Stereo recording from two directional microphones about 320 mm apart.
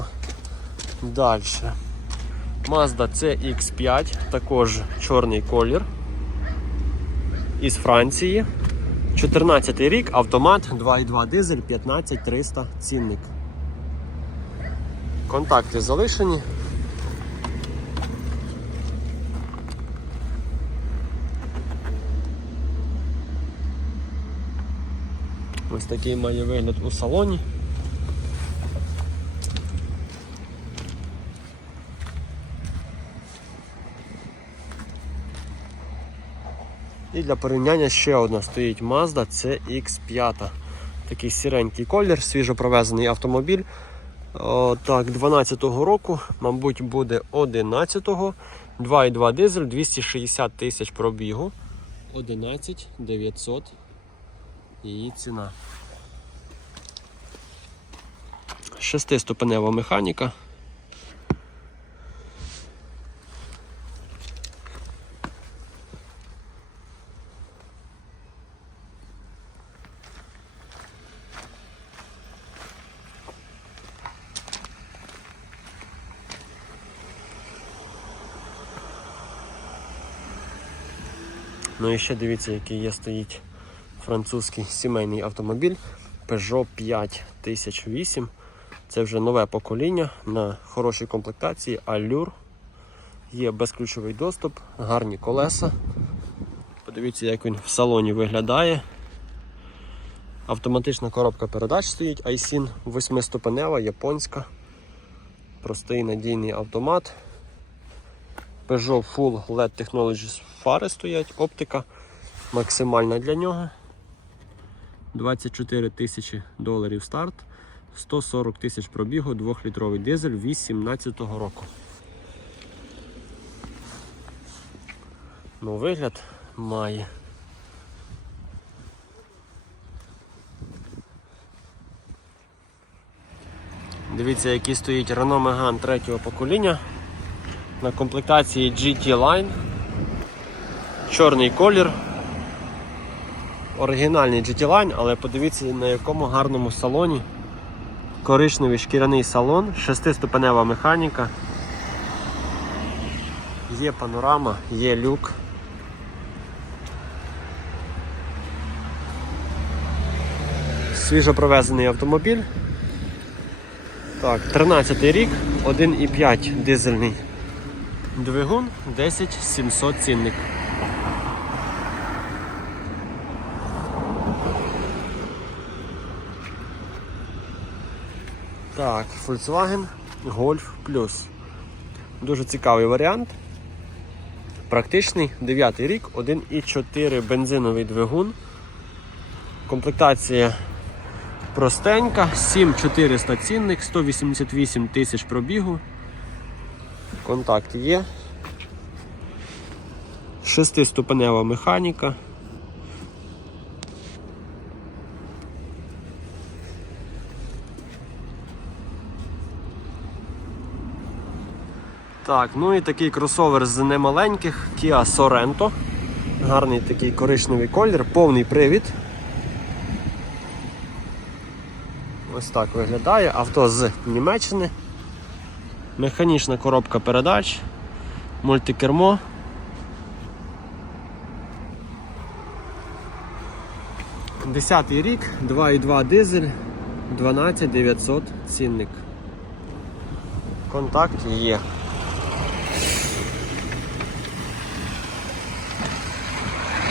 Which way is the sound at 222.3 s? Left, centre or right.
Centre.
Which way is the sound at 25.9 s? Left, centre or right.
Centre.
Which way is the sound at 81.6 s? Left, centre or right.
Centre.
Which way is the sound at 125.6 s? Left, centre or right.
Centre.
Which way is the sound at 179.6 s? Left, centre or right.
Centre.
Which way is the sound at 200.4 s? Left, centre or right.
Centre.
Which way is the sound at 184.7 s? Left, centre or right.
Centre.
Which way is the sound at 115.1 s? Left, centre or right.
Centre.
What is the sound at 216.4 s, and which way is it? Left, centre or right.
Speech, centre.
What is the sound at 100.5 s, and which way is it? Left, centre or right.
Speech, centre.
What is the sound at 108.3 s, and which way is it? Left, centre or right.
Speech, centre.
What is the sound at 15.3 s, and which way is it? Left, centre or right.
Speech, centre.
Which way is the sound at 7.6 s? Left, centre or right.
Centre.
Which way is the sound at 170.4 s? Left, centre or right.
Right.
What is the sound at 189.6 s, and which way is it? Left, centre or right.
Speech, centre.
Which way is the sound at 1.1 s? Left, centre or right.
Centre.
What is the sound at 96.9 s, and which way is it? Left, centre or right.
Speech, centre.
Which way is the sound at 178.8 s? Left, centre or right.
Centre.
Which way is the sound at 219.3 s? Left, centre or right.
Right.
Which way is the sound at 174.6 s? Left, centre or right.
Right.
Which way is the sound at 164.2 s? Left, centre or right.
Centre.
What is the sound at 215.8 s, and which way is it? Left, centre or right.
Vehicle, right.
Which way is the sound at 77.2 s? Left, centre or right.
Right.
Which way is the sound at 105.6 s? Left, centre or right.
Centre.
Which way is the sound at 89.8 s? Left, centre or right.
Centre.